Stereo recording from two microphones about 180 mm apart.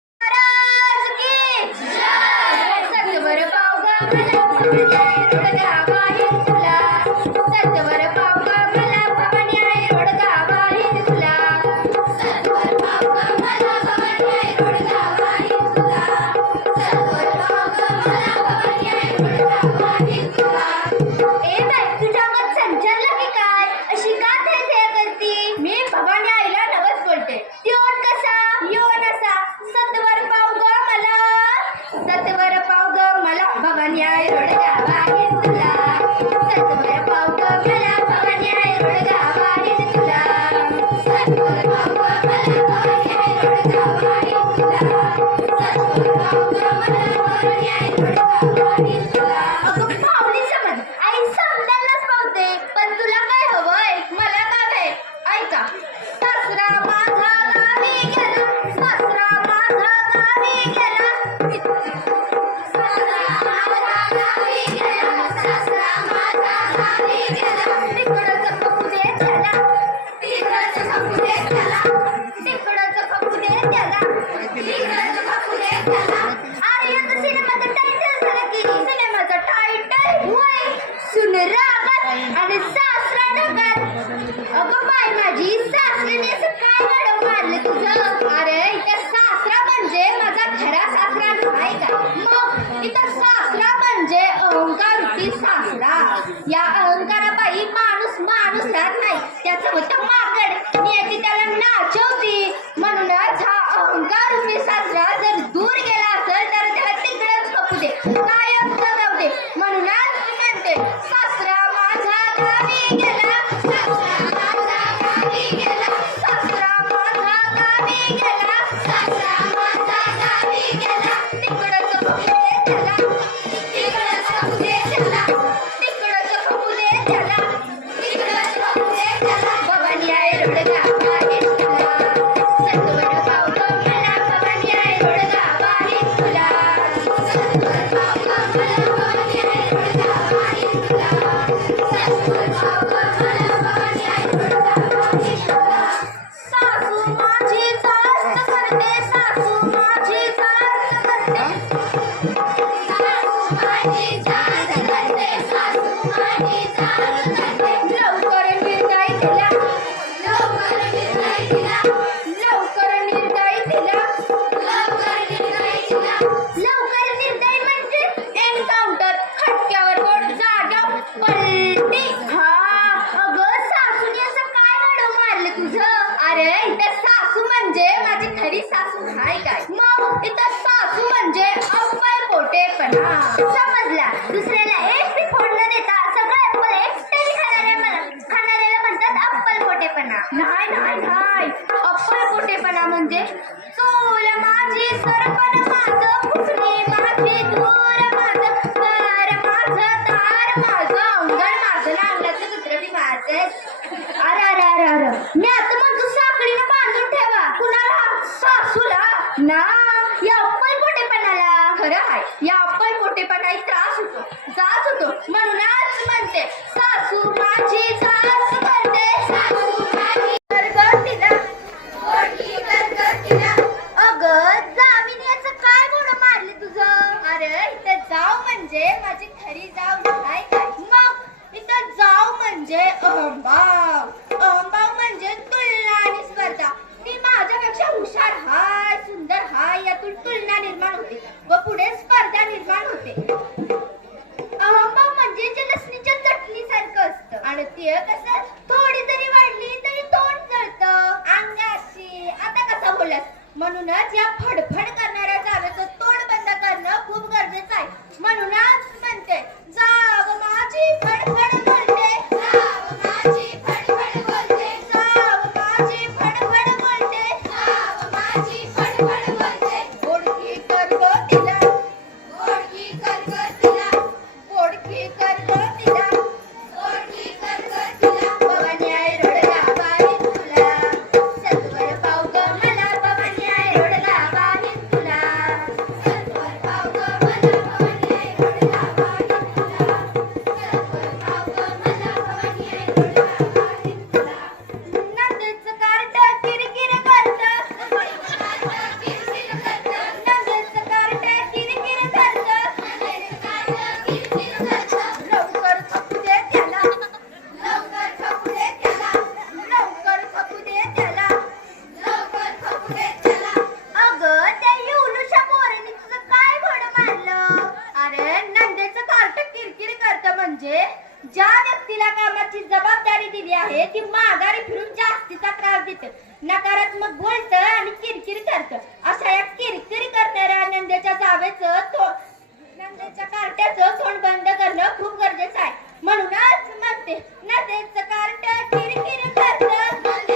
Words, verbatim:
सत्वर पावगा मला रुडगा वाहिन तुला सत्वर पावगा मला भवानी आहे रुडगा वाहिन तुला सत्वर पावगा मला भवानी आहे रुडगा वाहिन तुला सत्वर पावगा मला भवानी आहे रुडगा वाहिन तुला ए बाई तुझ्या मत संचारलं की काय अशी का थे थे करती मी भवानी आईला नवस बोलते ती ओट कसा योन असा सत्वर पावगा मला सत्वर पावगा मला भवानी आहे रुडगा वाहिन तुला सत्वर पावगा मला भवानी आहे रुडगा वाहिन तुला सत्वर पावगा मला भवानी आहे रुडगा वाहिन तुला सत्वर पावगा मला भवानी आहे रुडगा वाहिन तुला अगं पावली समज आई समजायलाच पावते पण तुला काय हवंय मला काय आहे ऐका सासरा माझा गावी गेला सासरा माझा गावी गेला सासरा माझा गावी गेला सासरा माझा गावी गेला तिकडचं खपू दे त्याला तिकडचं खपू दे त्याला तिकडचं खपू दे त्याला तिकडचं खपू दे त्याला अरे आता सिनेमाचं टायटल झालं की सिनेमाचं टायटल होय सुन रागात आणि सासरा ढगात अगं बाय माझी सासरीने असं काय गाडव मारलं तुझं अरे इथं सासरा म्हणजे माझा खरा सासरा नाही का मग इथं सासरा म्हणजे अहंकारूपी सासरा या अहंकारापायी माणूस माणूस राहत नाही त्याचं होतं माकड नियती त्याला नाचवती म्हणूनच हा अहंकारूपी सासरा जर दूर गेला असेल तर त्याला तिकडेच खपू दे कायम जगवते म्हणूनच मी म्हणते सासरा माझा गावी गेला सासरा माझा गावी गेला सासरा माझा गावी गेला सासरा माझा गावी गेला तिकडचं खपू दे त्याला तिकडचं खपू दे त्याला तिकडचं खपू दे त्याला तिकडचं खपू दे त्याला भवानी आहे रुडगा वाहिन तुला सत्वर पावगा मला भवानी आहे रुडगा वाहिन तुला सत्वर पावगा मला भवानी आहे रुडगा वाहिन तुला सत्वर पावगा मला भवानी आहे रुडगा वाहिन तुला सासू माझी जास्त करते सासू माझी जास्त करते सासू माझी जास्त करते सासू माझी जास्त करते लवकर निर्दय तिला लवकर निर्दय तिला लवकर निर्दय तिला लवकर निर्दय तिला लवकर निर्दय म्हणजे एन्काउंटर खटक्यावर बोट जाग्यावर पलटी हा अगं सासूने असं काय गाडव मारलं तुझं अरे इथं सासू म्हणजे माझी खरी सासू हाय काय मग इथं सासू म्हणजे अप्पल पोटेपणा समजला. दुसऱ्याला एक बी फोड न देता सगळं अप्पल एकट्याने खाणाऱ्या खाणाऱ्याला म्हणतात अप्पल पोटेपणा. नाही नाही नाही अप्पल पोटेपणा म्हणजे चोल माझी सरपण माझं फुकणी माझी दूर माझं घर माझं दार माझं अंगण माझं लागल्याचं कुत्र बी माझं. अरे अरे अरे अरे मी आता म्हणतो साखळीनं बांधून ठेवा. कुणाला? सासूला ना. या अप्पल पोटेपणाला खरं आहे या अप्पल पोटेपणाही त्रास होतो जाच होतो म्हणूनच म्हणते सासू माझी सास म्हणते सासू माझी गरगटीला गोटी गरगटीला. अगं जामीन याचं काय गुण मारले तुझं? अरे इथं जाव म्हणजे माझी खरी जाव नाही काय. मग इथं जाव म्हणजे अहंभाव. अहंभाव म्हणजे तुलना आणि स्पर्धा. मी माझ्यापेक्षा हुशार हाय सुंदर हाय यातून तुलना निर्माण होते व पुढे स्पर्धा निर्माण होते. अहंभाव म्हणजे जे लसणीच्या चटणीसारखं असतं आणि ते कसं थोडी जरी वाढली तरी तोंड जळतं अंगाशी. आता कसं बोललास? म्हणूनच या फडफड करणाऱ्या जावेचं तोंड बंद करणं खूप गरजेचं आहे. म्हणूनच म्हणते जाव माझी फडफड बोलते जाव माझी फडफड बोलते जाव माझी फडफड बोलते जाव माझी फडफड बोलते. गोडकी गरगटीला गोडकी गरगटीला गोडकी गरगटीला गोडकी गरगटीला. भवानी आई रडला बाई तुला सत्वर पाव ग मला. भवानी आई रडला बाई तुला सत्वर पाव ग मला. भवानी आई रडला बाई तुला सत्वर पाव ग मला. भवानी आई रडला बाई तुला. नंदेचं कार्ट किरकिर करतं नंदेचं कार्ट किरकिर करतं नंदेचं कार्ट किरकिर करतं नंदेचं कार्ट किरकिर करतं. लवकर थकू दे त्याला लवकर थकू दे त्याला लवकर थकू दे त्याला लवकर थकू दे त्याला. अगं त्या युलूच्या पोरीने तुझं काय घोडं मारलं? अरे नंदेचं कार्ट किरकिर करतं म्हणजे ज्या व्यक्तीला कामाची जबाबदारी दिली आहे ती माघारी फिरून जास्तीचा त्रास देते नकारात्मक बोलतं आणि किरकिर करतं. अशा या किरकिर करणाऱ्या नंदेच्या जावेचं तो नंदेच्या कार्ट्याचं तोंड बंद करणं खूप गरजेचं आहे. म्हणूनच म्हणते नंदेचं कार्ट किरकिर करतं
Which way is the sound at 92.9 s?
50° right (ahead or behind).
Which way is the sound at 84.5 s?
50° right (ahead or behind).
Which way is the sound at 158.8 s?
55° right (ahead or behind).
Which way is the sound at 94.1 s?
50° right (ahead or behind).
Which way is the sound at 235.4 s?
50° right (ahead or behind).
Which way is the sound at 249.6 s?
50° right (ahead or behind).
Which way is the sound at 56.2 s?
50° right (ahead or behind).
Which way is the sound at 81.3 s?
50° right (ahead or behind).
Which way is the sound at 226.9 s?
50° right (ahead or behind).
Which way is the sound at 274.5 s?
45° right (ahead or behind).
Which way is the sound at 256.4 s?
65° right (ahead or behind).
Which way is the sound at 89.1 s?
50° right (ahead or behind).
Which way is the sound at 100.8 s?
65° right (ahead or behind).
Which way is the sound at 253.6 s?
50° right (ahead or behind).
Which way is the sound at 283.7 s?
55° right (ahead or behind).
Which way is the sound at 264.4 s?
45° right (ahead or behind).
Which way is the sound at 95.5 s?
50° right (ahead or behind).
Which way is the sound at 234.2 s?
90° right.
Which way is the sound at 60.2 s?
90° right.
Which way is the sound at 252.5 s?
50° right (ahead or behind).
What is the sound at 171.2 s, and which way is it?
Music, 70° right (ahead or behind).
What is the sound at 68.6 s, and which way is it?
Music, 90° right.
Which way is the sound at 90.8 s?
50° right (ahead or behind).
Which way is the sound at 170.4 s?
70° right (ahead or behind).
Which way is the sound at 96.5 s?
50° right (ahead or behind).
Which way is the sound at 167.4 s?
50° right (ahead or behind).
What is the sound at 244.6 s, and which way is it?
A child's voice, 45° right (ahead or behind).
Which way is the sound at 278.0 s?
50° right (ahead or behind).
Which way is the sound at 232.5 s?
75° right (ahead or behind).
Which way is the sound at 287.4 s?
45° right (ahead or behind).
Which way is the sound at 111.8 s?
55° right (ahead or behind).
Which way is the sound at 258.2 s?
55° right (ahead or behind).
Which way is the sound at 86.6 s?
55° right (ahead or behind).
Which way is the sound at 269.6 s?
45° right (ahead or behind).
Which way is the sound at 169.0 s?
70° right (ahead or behind).